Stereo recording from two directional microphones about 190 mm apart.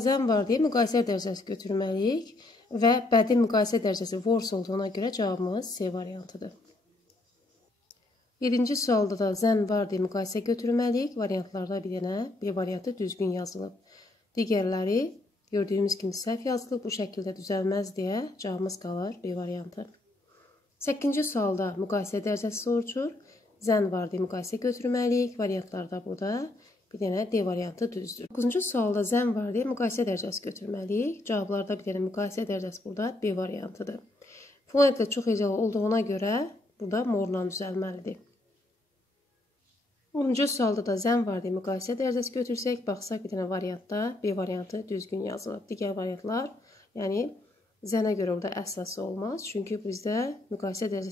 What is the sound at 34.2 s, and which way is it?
A woman's voice, 15° left (ahead or behind).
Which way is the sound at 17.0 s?
20° left (ahead or behind).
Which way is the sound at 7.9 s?
20° left (ahead or behind).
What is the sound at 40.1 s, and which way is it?
A woman's voice, 15° left (ahead or behind).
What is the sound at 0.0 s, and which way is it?
A woman's voice, 20° left (ahead or behind).